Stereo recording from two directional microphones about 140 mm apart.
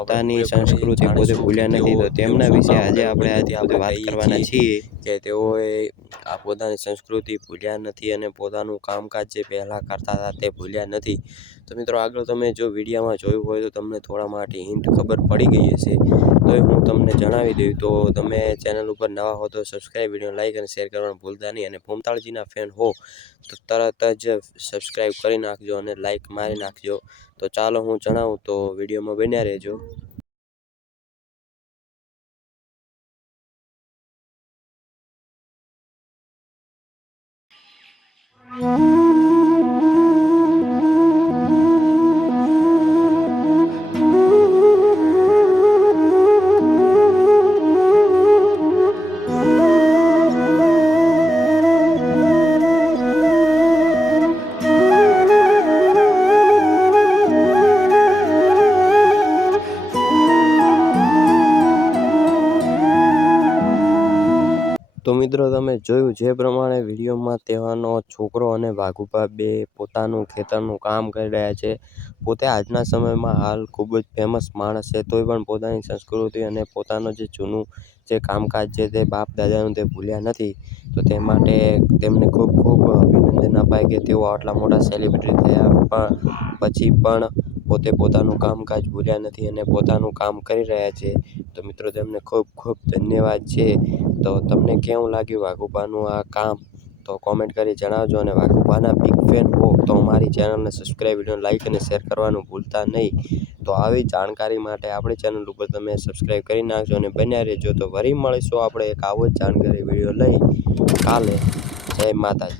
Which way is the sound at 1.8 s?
65° left (ahead or behind).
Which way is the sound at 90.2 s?
40° left (ahead or behind).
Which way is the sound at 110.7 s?
Centre (ahead or behind).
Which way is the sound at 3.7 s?
70° left (ahead or behind).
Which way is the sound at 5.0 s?
35° left (ahead or behind).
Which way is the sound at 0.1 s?
70° left (ahead or behind).